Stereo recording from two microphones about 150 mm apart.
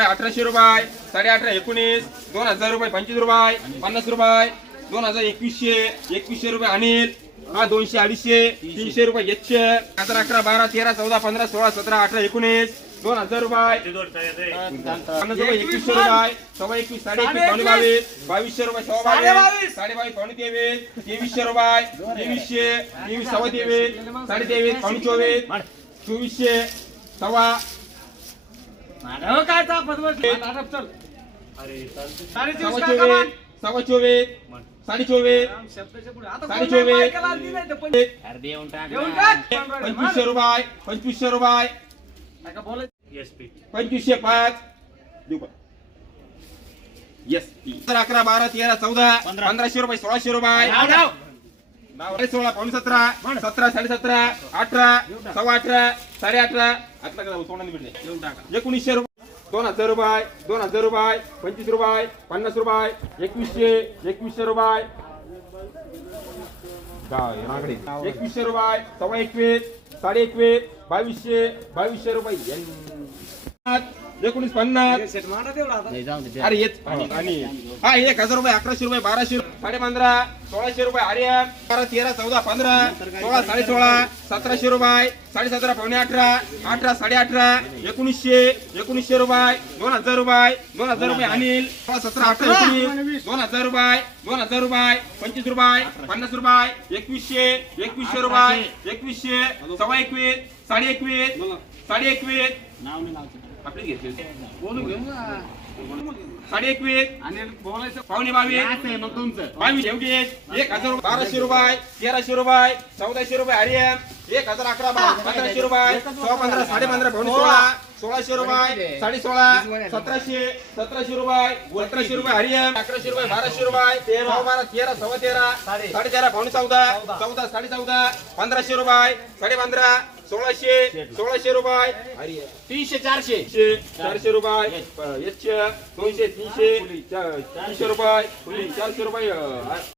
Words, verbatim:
अठराशे रुपये साडे अठरा एकोणीस दोन हजार रुपये पंचवीस रुपये पन्नास रुपये दोन हजार एकवीसशे एकवीसशे रुपये अनिल हा दोनशे अडीचशे तीनशे रुपये एकशे अकरा अकरा बारा तेरा चौदा पंधरा सोळा सतरा अठरा एकोणीस दोन हजार रुपये पन्नास रुपये एकवीसशे रुपये सव्वा एकवीस साडे एकवीस पावणे बावीस बावीसशे रुपये सव्वा बावीस साडे बावीस पावणे तेवीस तेवीसशे रुपये तेवीसशे तेवीस सव्वा तेवीस साडे तेवीस पावणे चोवीस चोवीसशे सव्वा काय सव्वा चोवीस साडे चोवीस साडे चोवीस पंचवीसशे रुपये पंचवीसशे रुपये पंचवीसशे पाच अकरा बारा तेरा चौदा पंधराशे रुपये सोळाशे रुपये सोळा पावणे सतरा सतरा साडे सतरा अठरा सव्वा अठरा साडे अठरा आता सोळा एकोणीसशे रुपये दोन हजार रुपये दोन हजार रुपये पंचवीस रुपये पन्नास रुपये एकवीसशे एकवीसशे रुपये एकवीसशे रुपये सव्वा एकवीस साडे एकवीस बावीसशे बावीसशे रुपये एकोणीस पन्नास अरे येत आणि हा एक हजार रुपये अकराशे रुपये बाराशे साडे पंधरा सोळाशे रुपये आर्यन बारा तेरा चौदा पंधरा सोळा साडे सोळा सतराशे रुपये साडे सतरा पावणे अठरा अठरा साडे अठरा एकोणीसशे एकोणीसशे रुपये दोन हजार रुपये दोन हजार रुपये अनिल सतरा अठरा एकोणीस दोन हजार रुपये दोन हजार रुपये पंचवीस रुपये पन्नास रुपये एकवीसशे एकवीसशे रुपये एकवीसशे सव्वा एकवीस साडे एकवीस साडे एकवीस आपले घेतले साडे एकवीस पावणे बावीस बावीस एवढी एक हजार बाराशे रुपये तेराशे रुपये चौदाशे रुपये आर्यन एक हजार अकरा पंधराशे रुपये सव्वा पंधरा साडे पंधरा पावणे सोळा सोळाशे रुपये साडे सोळा सतराशे सतराशे रुपये सतराशे रुपये आर्यन अकराशे रुपये बाराशे रुपये तेरा बारा तेरा सव्वा तेरा साडे तेरा पावणे चौदा चौदा साडे चौदा पंधराशे रुपये साडे पंधरा सोळाशे सोळाशे रुपये तीनशे चारशे चारशे रुपये एकशे दोनशे तीनशे तीनशे रुपये चारशे रुपये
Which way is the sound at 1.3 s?
35° left (ahead or behind).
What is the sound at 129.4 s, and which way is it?
A man's voice, 20° left (ahead or behind).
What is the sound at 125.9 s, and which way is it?
A man's voice, 15° left (ahead or behind).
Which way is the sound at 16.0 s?
20° right (ahead or behind).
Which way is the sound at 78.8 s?
10° left (ahead or behind).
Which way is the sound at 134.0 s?
15° left (ahead or behind).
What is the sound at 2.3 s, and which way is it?
Speech, 5° right (ahead or behind).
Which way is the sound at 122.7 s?
5° left (ahead or behind).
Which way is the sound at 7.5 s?
15° right (ahead or behind).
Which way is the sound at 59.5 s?
5° left (ahead or behind).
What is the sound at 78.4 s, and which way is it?
Speech, 65° left (ahead or behind).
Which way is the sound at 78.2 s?
40° left (ahead or behind).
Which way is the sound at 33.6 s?
25° right (ahead or behind).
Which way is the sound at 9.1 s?
45° right (ahead or behind).